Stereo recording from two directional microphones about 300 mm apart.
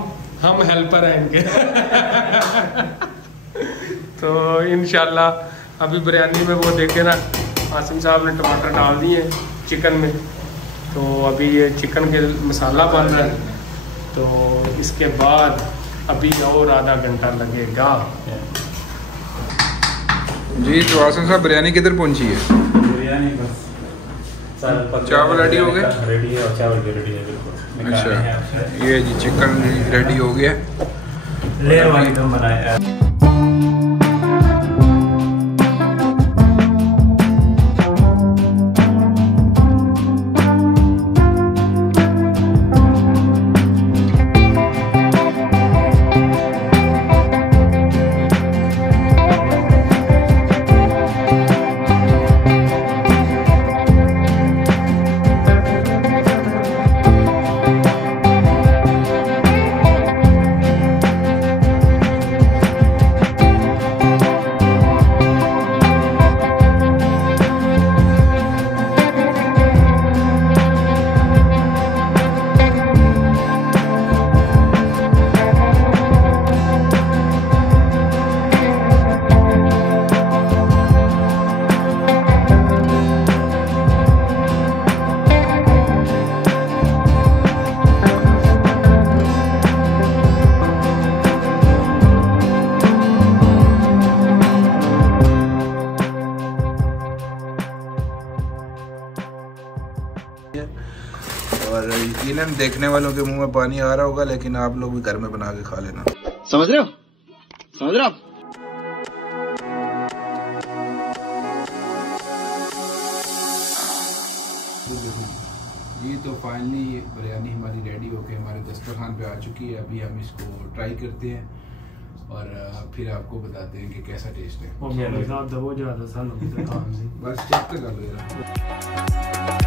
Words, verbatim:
हम हेल्पर हैं इनके। तो इंशाल्लाह अभी बिरयानी में वो देखे ना, आसिम साहब ने टमाटर डाल दिए चिकन में, तो अभी ये चिकन के मसाला बन रहा है, तो इसके बाद अभी और आधा घंटा लगेगा जी। तो आसिम साहब बिरयानी किधर पहुंची है? बिरयानी बस चावल रेडी हो गए, रेडी है और चावल भी रेडी है बिल्कुल। अच्छा, ये जी चिकन रेडी हो गया, लेयर वाली दम बनाया। और यकीनन देखने वालों के मुंह में पानी आ रहा होगा, लेकिन आप लोग भी घर में बना के खा लेना। समझ रहे हो? समझ रहे हो आप? जी तो फाइनली बिरयानी हमारी रेडी होके हमारे दस्तरखान पे आ चुकी है। अभी हम इसको ट्राई करते हैं और फिर आपको बताते हैं कि कैसा टेस्ट है। बस चेक कर लो।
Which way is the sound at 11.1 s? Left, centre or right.
Centre.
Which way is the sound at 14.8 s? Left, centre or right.
Centre.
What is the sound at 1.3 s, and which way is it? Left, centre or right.
Speech, left.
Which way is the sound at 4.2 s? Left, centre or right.
Centre.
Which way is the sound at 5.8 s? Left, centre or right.
Centre.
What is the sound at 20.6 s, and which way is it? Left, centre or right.
Mantra, centre.